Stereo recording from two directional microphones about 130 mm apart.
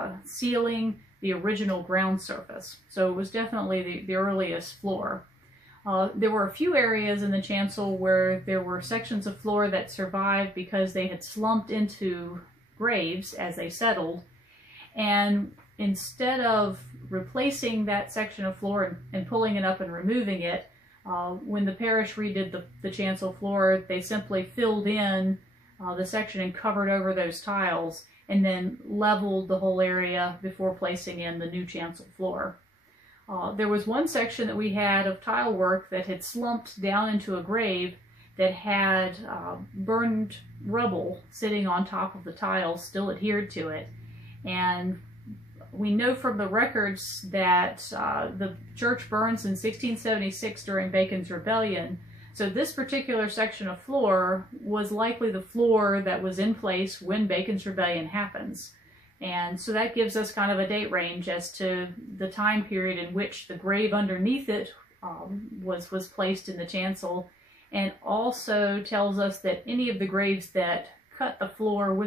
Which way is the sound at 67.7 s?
20° right (ahead or behind).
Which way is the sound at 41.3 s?
20° right (ahead or behind).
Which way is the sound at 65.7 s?
20° right (ahead or behind).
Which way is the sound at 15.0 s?
20° right (ahead or behind).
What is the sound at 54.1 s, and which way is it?
Speech, 20° right (ahead or behind).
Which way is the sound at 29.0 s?
20° right (ahead or behind).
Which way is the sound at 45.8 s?
20° right (ahead or behind).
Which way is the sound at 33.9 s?
20° right (ahead or behind).